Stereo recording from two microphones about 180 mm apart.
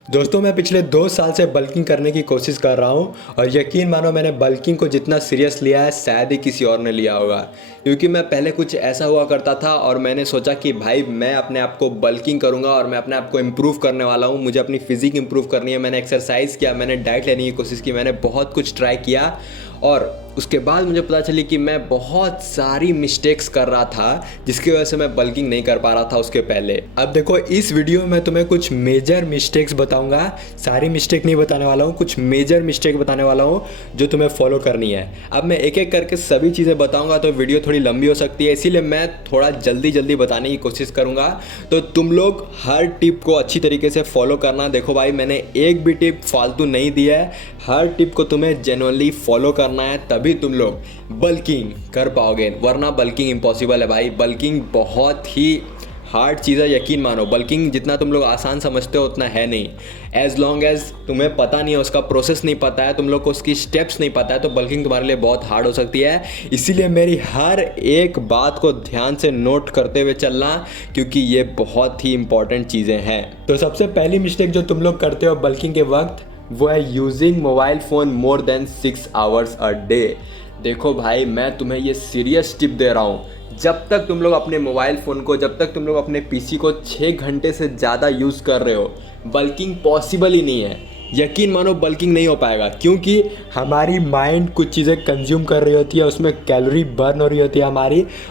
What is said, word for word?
दोस्तों मैं पिछले दो साल से बल्किंग करने की कोशिश कर रहा हूं और यकीन मानो मैंने बल्किंग को जितना सीरियस लिया है शायद ही किसी और ने लिया होगा। क्योंकि मैं पहले कुछ ऐसा हुआ करता था और मैंने सोचा कि भाई मैं अपने आप को बल्किंग करूंगा और मैं अपने आप को इम्प्रूव करने वाला हूं, मुझे अपनी फिजिक इम्प्रूव करनी है। मैंने एक्सरसाइज किया, मैंने डाइट लेने की कोशिश की, मैंने बहुत कुछ ट्राई किया और उसके बाद मुझे पता चली कि मैं बहुत सारी मिस्टेक्स कर रहा था जिसकी वजह से मैं बल्किंग नहीं कर पा रहा था उसके पहले। अब देखो इस वीडियो में तुम्हें कुछ मेजर मिस्टेक्स बताऊंगा, सारी मिस्टेक नहीं बताने वाला हूँ, कुछ मेजर मिस्टेक बताने वाला हूँ जो तुम्हें फॉलो करनी है। अब मैं एक एक करके सभी चीज़ें बताऊंगा तो वीडियो थोड़ी लंबी हो सकती है, इसीलिए मैं थोड़ा जल्दी जल्दी बताने की कोशिश करूँगा। तो तुम लोग हर टिप को अच्छी तरीके से फॉलो करना। देखो भाई मैंने एक भी टिप फालतू नहीं दी है, हर टिप को तुम्हें जेन्युइनली फॉलो करना है तभी तुम लोग बल्किंग कर पाओगे, वरना बल्किंग इम्पॉसिबल है भाई। बल्किंग बहुत ही हार्ड चीज़ है, यकीन मानो। बल्किंग जितना तुम लोग आसान समझते हो उतना है नहीं। एज लॉन्ग एज तुम्हें पता नहीं है, उसका प्रोसेस नहीं पता है, तुम लोग को उसकी स्टेप्स नहीं पता है, तो बल्किंग तुम्हारे लिए बहुत हार्ड हो सकती है। इसीलिए मेरी हर एक बात को ध्यान से नोट करते हुए चलना, क्योंकि ये बहुत ही इंपॉर्टेंट चीज़ें हैं। तो सबसे पहली मिस्टेक जो तुम लोग करते हो बल्किंग के वक्त वो है using mobile phone more than six hours a day. देखो भाई मैं तुम्हें ये सीरियस टिप दे रहा हूँ, जब तक तुम लोग अपने मोबाइल फ़ोन को, जब तक तुम लोग अपने पीसी को छः घंटे से ज़्यादा यूज़ कर रहे हो, बल्किंग पॉसिबल ही नहीं है। यकीन मानो बल्किंग नहीं हो पाएगा, क्योंकि हमारी माइंड कुछ चीज़ें कंज्यूम कर रही होती है, उसमें कैलोरी बर्न हो रही होती है हमारी,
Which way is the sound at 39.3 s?
50° left (ahead or behind).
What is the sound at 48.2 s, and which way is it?
A man's voice, 45° left (ahead or behind).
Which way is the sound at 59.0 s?
50° left (ahead or behind).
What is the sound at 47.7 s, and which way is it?
Speech, 30° left (ahead or behind).